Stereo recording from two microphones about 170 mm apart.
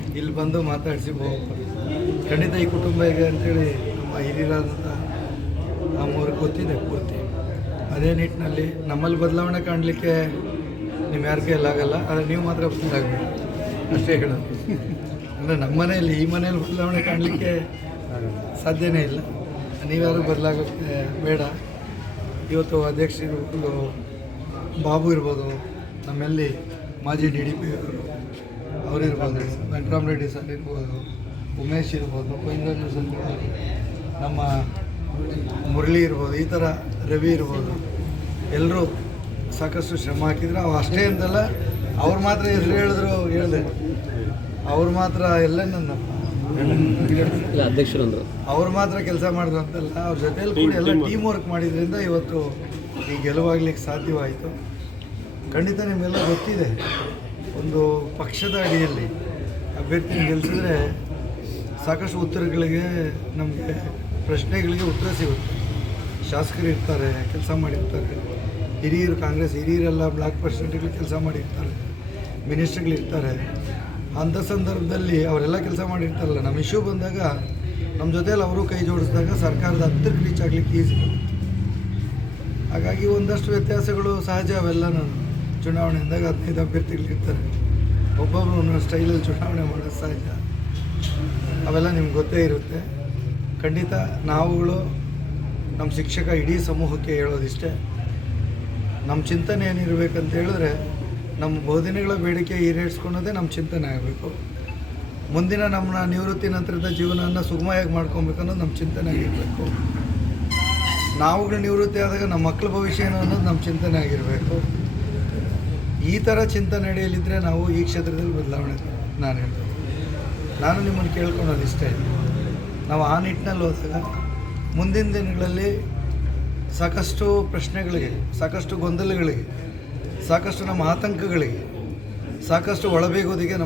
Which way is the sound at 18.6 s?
15° right (ahead or behind).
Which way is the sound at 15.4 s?
5° right (ahead or behind).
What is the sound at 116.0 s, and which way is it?
A man's voice, centre (ahead or behind).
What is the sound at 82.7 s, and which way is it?
Speech, centre (ahead or behind).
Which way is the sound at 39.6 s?
5° right (ahead or behind).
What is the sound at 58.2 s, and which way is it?
Speech, 5° left (ahead or behind).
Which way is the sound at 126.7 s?
Centre (ahead or behind).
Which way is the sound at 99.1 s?
Centre (ahead or behind).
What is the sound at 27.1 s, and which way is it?
A man's voice, centre (ahead or behind).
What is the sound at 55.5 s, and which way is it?
A man's voice, 20° left (ahead or behind).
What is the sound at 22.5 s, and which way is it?
A man's voice, 10° right (ahead or behind).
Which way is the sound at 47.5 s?
55° left (ahead or behind).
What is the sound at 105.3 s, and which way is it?
A man's voice, centre (ahead or behind).